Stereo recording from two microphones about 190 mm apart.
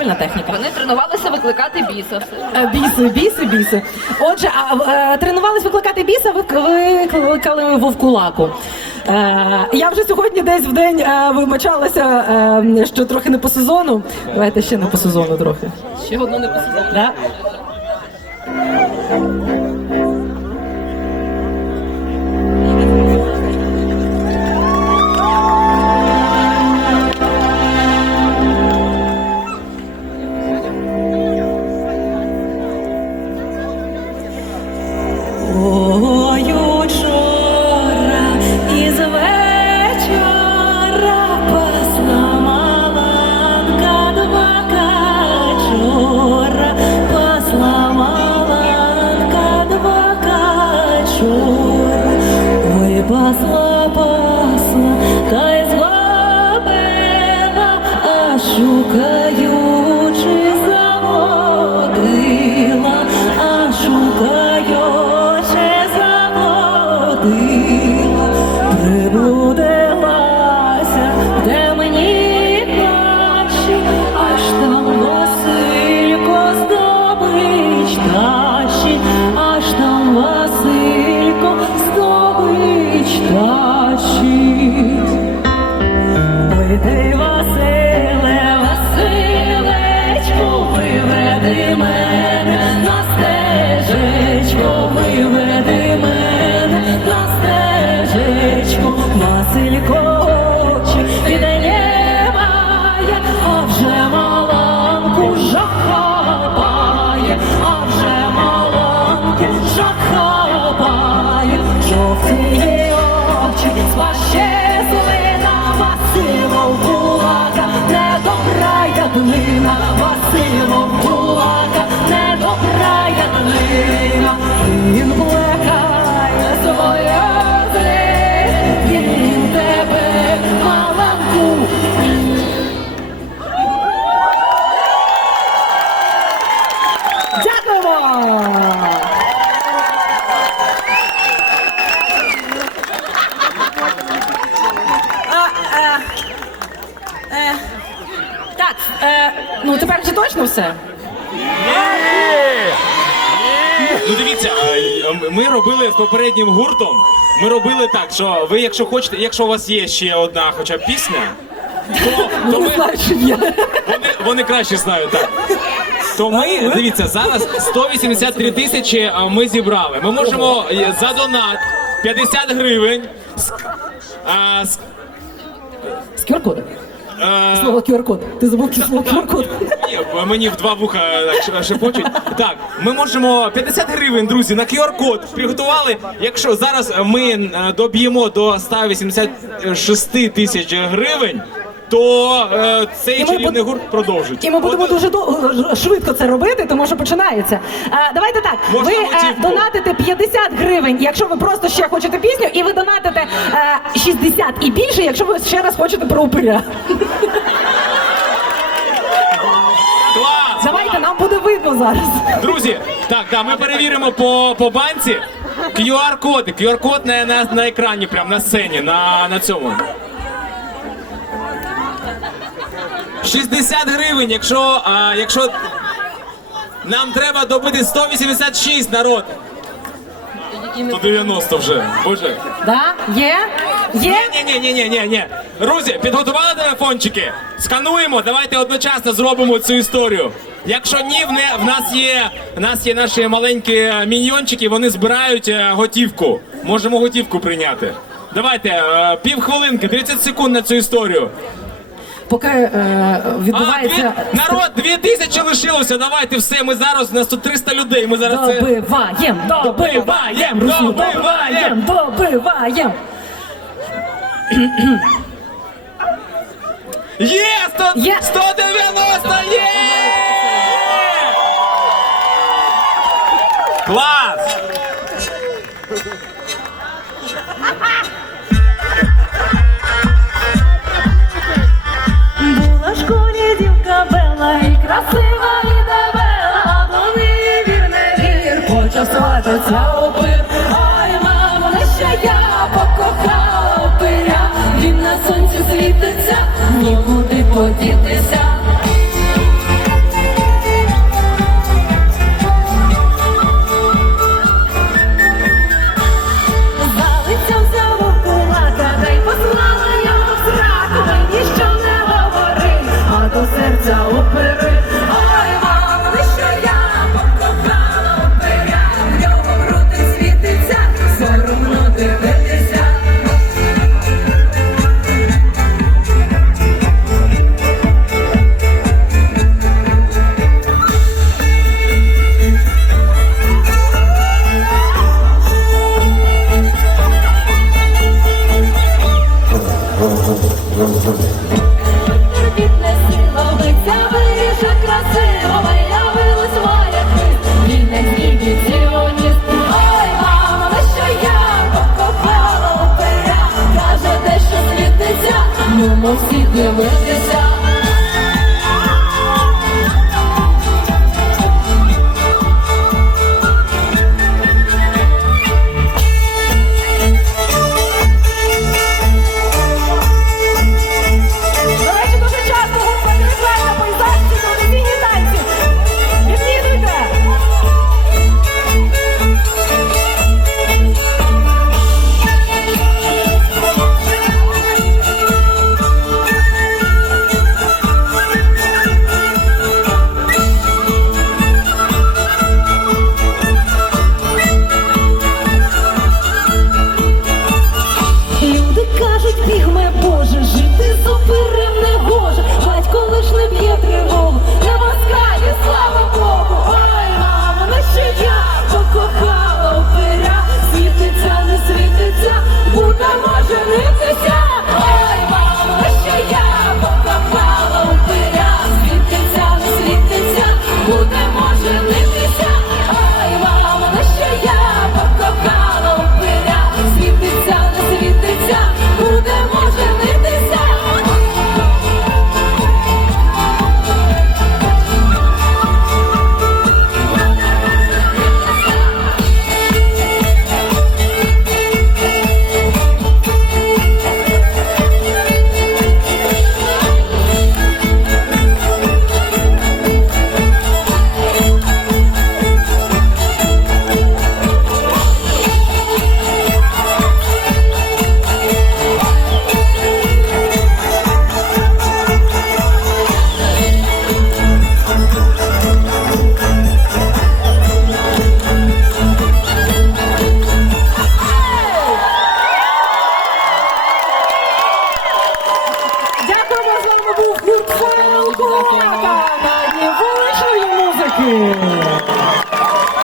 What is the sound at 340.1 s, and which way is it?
Music, 20° left (ahead or behind).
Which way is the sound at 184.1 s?
10° left (ahead or behind).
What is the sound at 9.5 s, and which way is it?
Music, 25° right (ahead or behind).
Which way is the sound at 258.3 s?
25° left (ahead or behind).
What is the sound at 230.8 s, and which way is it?
A man's voice, 25° left (ahead or behind).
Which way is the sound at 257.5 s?
25° right (ahead or behind).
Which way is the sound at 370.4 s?
15° left (ahead or behind).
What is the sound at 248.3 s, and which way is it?
A man's voice, 25° left (ahead or behind).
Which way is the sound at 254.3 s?
25° left (ahead or behind).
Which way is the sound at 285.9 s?
Centre (ahead or behind).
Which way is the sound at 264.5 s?
25° left (ahead or behind).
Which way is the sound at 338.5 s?
25° left (ahead or behind).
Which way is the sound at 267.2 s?
25° left (ahead or behind).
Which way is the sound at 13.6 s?
25° left (ahead or behind).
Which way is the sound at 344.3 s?
20° left (ahead or behind).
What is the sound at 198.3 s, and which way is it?
A man's voice, 20° left (ahead or behind).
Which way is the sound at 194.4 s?
20° left (ahead or behind).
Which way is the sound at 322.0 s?
60° left (ahead or behind).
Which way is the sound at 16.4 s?
60° left (ahead or behind).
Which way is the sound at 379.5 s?
25° left (ahead or behind).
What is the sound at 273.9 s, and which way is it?
Speech, centre (ahead or behind).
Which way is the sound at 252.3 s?
25° left (ahead or behind).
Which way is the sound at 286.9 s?
40° right (ahead or behind).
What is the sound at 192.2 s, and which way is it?
A man's voice, 20° left (ahead or behind).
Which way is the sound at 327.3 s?
40° left (ahead or behind).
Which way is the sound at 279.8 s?
15° right (ahead or behind).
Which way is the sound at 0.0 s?
25° left (ahead or behind).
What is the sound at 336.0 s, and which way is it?
Music, 25° left (ahead or behind).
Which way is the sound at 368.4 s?
20° left (ahead or behind).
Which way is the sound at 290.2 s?
35° left (ahead or behind).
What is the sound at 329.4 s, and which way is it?
Music, 55° left (ahead or behind).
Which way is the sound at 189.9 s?
Centre (ahead or behind).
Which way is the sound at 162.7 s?
25° left (ahead or behind).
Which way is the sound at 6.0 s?
25° left (ahead or behind).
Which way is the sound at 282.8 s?
15° right (ahead or behind).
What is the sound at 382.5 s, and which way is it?
Music, 25° left (ahead or behind).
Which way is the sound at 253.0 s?
25° left (ahead or behind).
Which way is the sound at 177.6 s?
25° left (ahead or behind).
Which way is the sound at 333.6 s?
55° left (ahead or behind).